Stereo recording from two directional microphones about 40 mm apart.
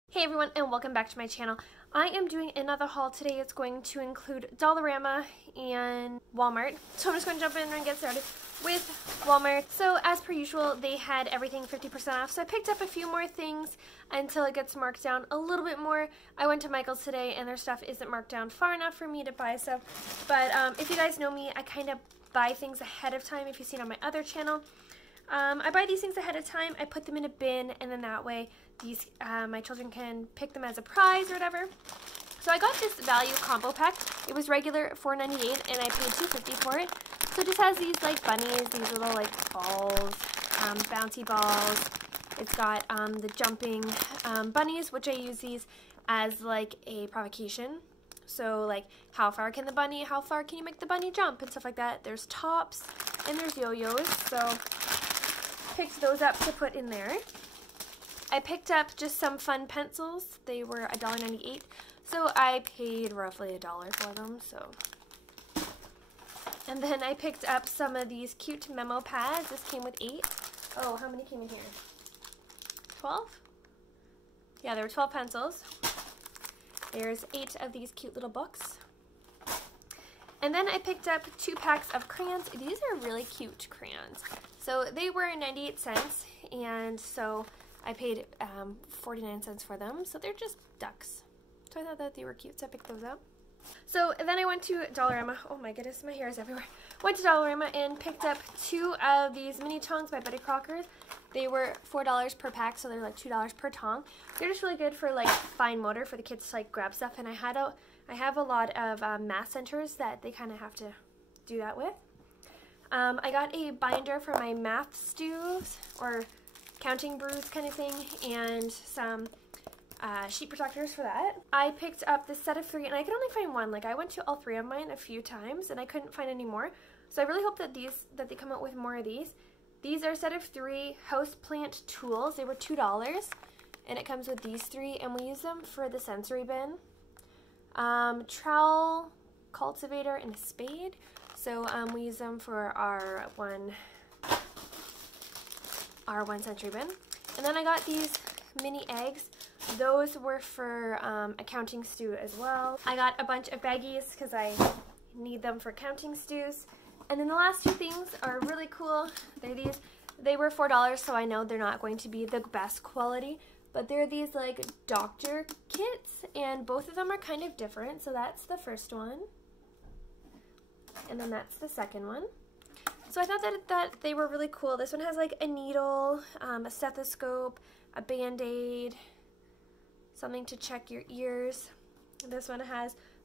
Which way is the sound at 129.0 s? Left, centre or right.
Right.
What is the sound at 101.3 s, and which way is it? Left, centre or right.
Speech, centre.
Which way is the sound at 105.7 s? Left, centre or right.
Centre.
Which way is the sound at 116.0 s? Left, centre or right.
Centre.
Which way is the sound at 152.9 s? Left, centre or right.
Centre.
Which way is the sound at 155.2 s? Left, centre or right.
Right.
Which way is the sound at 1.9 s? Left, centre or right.
Right.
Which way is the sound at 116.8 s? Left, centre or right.
Centre.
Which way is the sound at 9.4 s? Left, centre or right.
Centre.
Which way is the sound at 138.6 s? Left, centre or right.
Centre.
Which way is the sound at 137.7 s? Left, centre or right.
Centre.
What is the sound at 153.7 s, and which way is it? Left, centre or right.
A woman's voice, right.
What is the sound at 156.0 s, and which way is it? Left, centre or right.
A woman's voice, right.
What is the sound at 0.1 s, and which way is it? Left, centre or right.
A woman's voice, centre.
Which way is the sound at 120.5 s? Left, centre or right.
Right.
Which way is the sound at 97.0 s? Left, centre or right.
Right.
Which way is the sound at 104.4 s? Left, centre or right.
Right.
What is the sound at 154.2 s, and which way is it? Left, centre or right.
Speech, right.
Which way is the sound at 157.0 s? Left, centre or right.
Right.